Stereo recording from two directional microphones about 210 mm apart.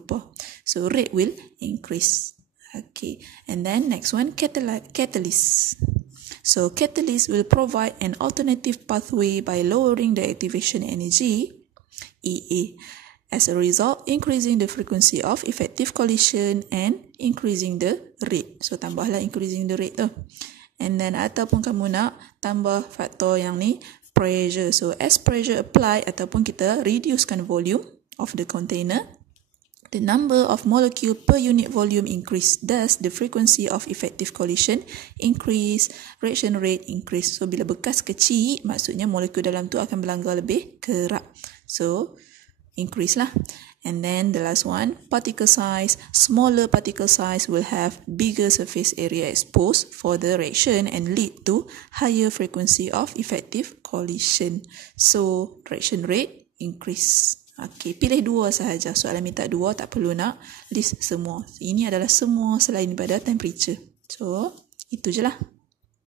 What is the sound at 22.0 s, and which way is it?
Speech, 45° right (ahead or behind).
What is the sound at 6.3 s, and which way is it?
Speech, 45° right (ahead or behind).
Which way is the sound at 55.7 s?
45° right (ahead or behind).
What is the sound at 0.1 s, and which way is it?
Speech, 40° right (ahead or behind).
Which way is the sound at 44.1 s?
45° right (ahead or behind).